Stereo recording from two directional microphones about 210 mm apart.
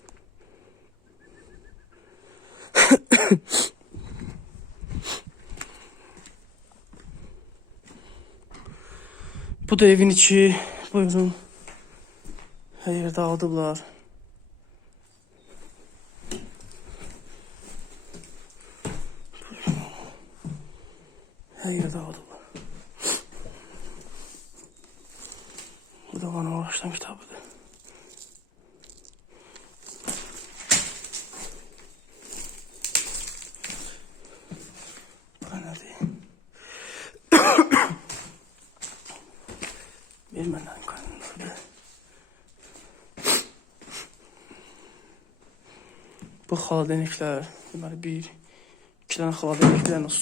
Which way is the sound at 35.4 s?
15° right (ahead or behind).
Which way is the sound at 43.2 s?
10° right (ahead or behind).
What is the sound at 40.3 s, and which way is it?
Dog, 10° right (ahead or behind).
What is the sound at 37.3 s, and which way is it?
Cough, 10° left (ahead or behind).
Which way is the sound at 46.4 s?
10° right (ahead or behind).